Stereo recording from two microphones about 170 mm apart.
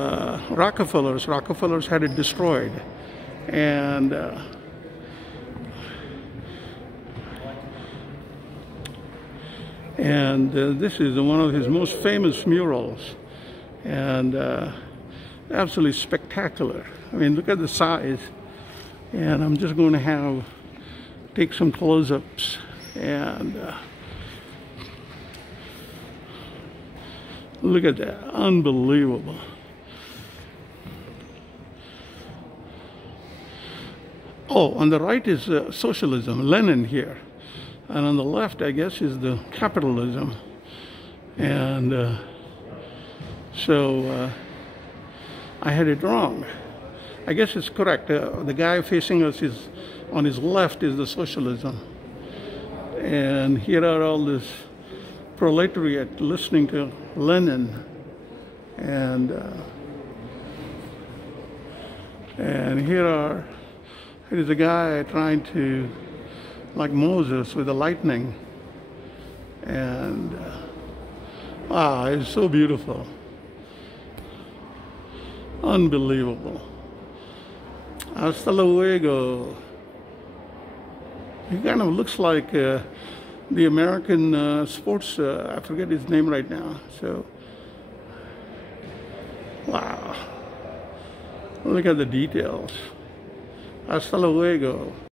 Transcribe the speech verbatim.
Uh, Rockefellers, Rockefellers had it destroyed, and uh, and uh, this is one of his most famous murals, and uh, absolutely spectacular. I mean, look at the size, and I'm just going to have take some close-ups, and uh, look at that, unbelievable. Oh, on the right is uh, socialism, Lenin here. And on the left, I guess, is the capitalism. And uh, so uh, I had it wrong. I guess it's correct. Uh, the guy facing us is, on his left is the socialism. And here are all this proletariat listening to Lenin. And, uh, and here are It is a guy trying to, like Moses with the lightning, and uh, wow, it's so beautiful, unbelievable. Hasta luego. He kind of looks like uh, the American uh, sports, uh, I forget his name right now, so, wow, look at the details. Hasta luego.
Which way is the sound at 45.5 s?
10° left (ahead or behind).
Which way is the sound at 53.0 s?
10° left (ahead or behind).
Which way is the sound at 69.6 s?
Centre (ahead or behind).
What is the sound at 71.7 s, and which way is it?
Speech, centre (ahead or behind).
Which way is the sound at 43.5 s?
5° left (ahead or behind).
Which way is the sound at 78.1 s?
5° left (ahead or behind).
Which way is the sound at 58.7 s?
20° left (ahead or behind).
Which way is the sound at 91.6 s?
5° left (ahead or behind).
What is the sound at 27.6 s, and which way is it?
Speech, 10° left (ahead or behind).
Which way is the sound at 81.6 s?
5° left (ahead or behind).